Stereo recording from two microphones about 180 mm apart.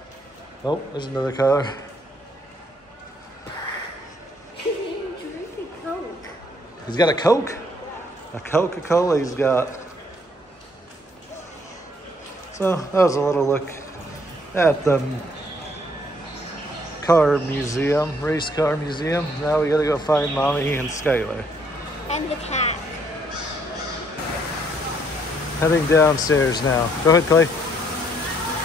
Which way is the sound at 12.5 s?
15° left (ahead or behind).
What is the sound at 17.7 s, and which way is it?
Speech, 15° left (ahead or behind).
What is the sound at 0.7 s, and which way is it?
Speech, 25° left (ahead or behind).